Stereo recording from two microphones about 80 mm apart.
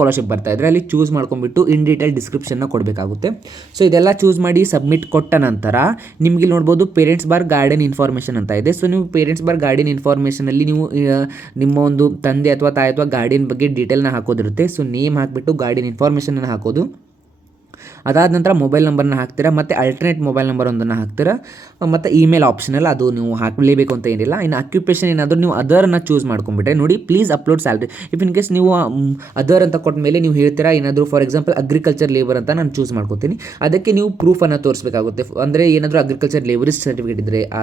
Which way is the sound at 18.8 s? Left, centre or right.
Right.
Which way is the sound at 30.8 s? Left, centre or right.
Right.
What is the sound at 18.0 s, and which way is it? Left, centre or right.
Speech, right.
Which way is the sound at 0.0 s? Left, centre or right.
Right.